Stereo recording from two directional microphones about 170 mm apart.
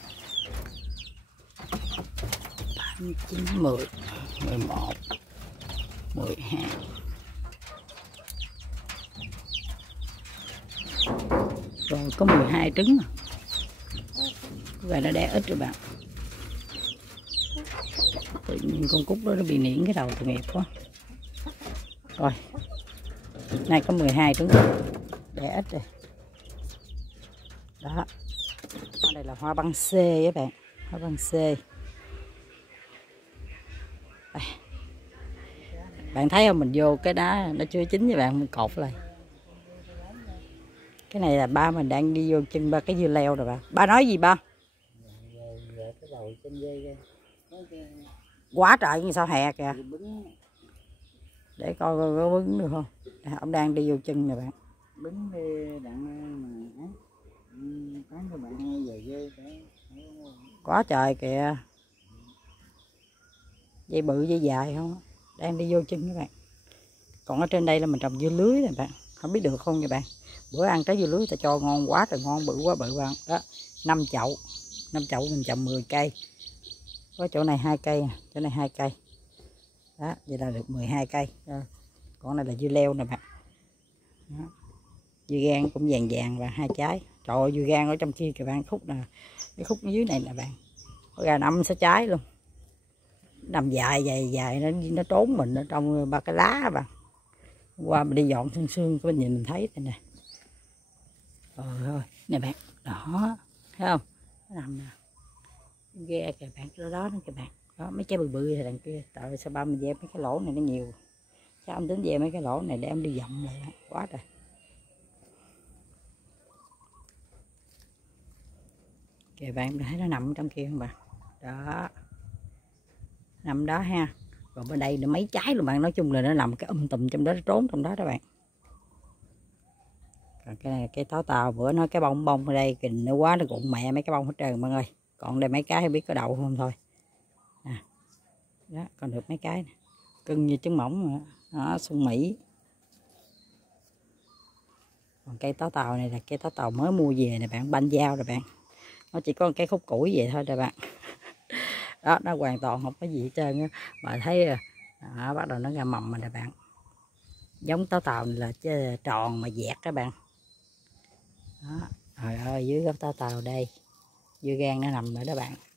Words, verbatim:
tám, chín, mười, mười một, mười hai. Rồi có mười hai trứng mà. Và nó đẻ ít rồi bạn. Tự nhiên con cút đó nó bị niễn cái đầu tội nghiệp quá. Rồi. Này có mười hai trứng. Đẻ ít rồi. Đó. Đây là hoa băng C các bạn. Hoa băng C. Đây. Bạn thấy không, mình vô cái đá nó chưa chín với bạn, mình cột lại. Cái này là ba mình đang đi vô chân ba cái dưa leo rồi ba. Ba nói gì ba? Quá trời như sao hè kìa. Để coi có bứng được không. Ông đang đi vô chân nè bạn. Bứng đi đặng mà bán cho bạn nghe về dây. Quá trời kìa. Dây bự dây dài không. Đang đi vô chân các bạn. Còn ở trên đây là mình trồng dưa lưới nè bạn. Không biết được không nha bạn. Bữa ăn trái dưa lưới ta cho ngon quá trời ngon, bự quá bự bạn. Đó, năm chậu. năm chậu mình trồng mười cây. Có chỗ này hai cây, chỗ này hai cây. Đó, vậy là được mười hai cây. Rồi. Còn này là dưa leo nè bạn. Đó. Dưa gan cũng vàng vàng và hai trái. Trời ơi, dưa gan ở trong kia kìa bạn, khúc nè. Cái khúc dưới này nè bạn. Có ra năm sáu trái luôn. Nằm dài dài dài nó nó trốn mình ở trong ba cái lá bạn. Qua mình đi dọn xương xương của mình nhìn mình thấy đây nè. Rồi thôi, nè bạn. Đó, thấy không? Nó nằm nè. Ghe kìa bạn, đó đó kìa bạn. Đó, mấy trái bự bự này đằng kia. Tại sao ba mình gieo mấy cái lỗ này nó nhiều. Sao ông tính gieo mấy cái lỗ này để em đi dọn lại bạn. Quá trời. Kìa bạn, thấy nó nằm trong kia không bạn? Đó. Nằm đó ha. Rồi bên đây là mấy trái luôn bạn. Nói chung là nó nằm cái um tùm trong đó, nó trốn trong đó đó bạn. Còn cái này cái táo tàu bữa nói cái bông bông ở đây kình nó quá, nó cuộn mẹ mấy cái bông hết trơn bạn ơi. Còn đây mấy cái không biết có đậu không thôi. Nè. Đó, còn được mấy cái nè. Cưng như trứng mỏng mà. Đó, xuân Mỹ. Còn cây táo tàu này là cây táo tàu mới mua về nè bạn, banh dao rồi bạn. Nó chỉ có cái khúc củi vậy thôi nè bạn. Đó, nó hoàn toàn không có gì hết trơn á. Mà thấy đó, bắt đầu nó ra mầm rồi nè bạn. Giống táo tàu này là tròn mà dẹt các bạn. Đó, trời ơi, dưới gốc táo tàu đây. Dưa gan nó nằm nữa đó bạn.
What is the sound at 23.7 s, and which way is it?
Speech, 10° left (ahead or behind).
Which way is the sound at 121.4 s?
5° right (ahead or behind).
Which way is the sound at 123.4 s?
5° left (ahead or behind).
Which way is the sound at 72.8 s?
5° right (ahead or behind).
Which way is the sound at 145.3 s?
10° left (ahead or behind).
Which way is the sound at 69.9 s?
10° left (ahead or behind).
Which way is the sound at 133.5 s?
5° right (ahead or behind).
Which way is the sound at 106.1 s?
Centre (ahead or behind).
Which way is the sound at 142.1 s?
Centre (ahead or behind).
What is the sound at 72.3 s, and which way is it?
Speech, 5° left (ahead or behind).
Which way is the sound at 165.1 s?
10° right (ahead or behind).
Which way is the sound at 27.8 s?
5° left (ahead or behind).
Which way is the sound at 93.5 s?
10° left (ahead or behind).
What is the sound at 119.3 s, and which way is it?
Speech, 5° left (ahead or behind).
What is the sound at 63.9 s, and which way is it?
Speech, 5° left (ahead or behind).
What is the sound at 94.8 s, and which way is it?
A man's voice, 15° left (ahead or behind).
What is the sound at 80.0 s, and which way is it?
Speech, 5° left (ahead or behind).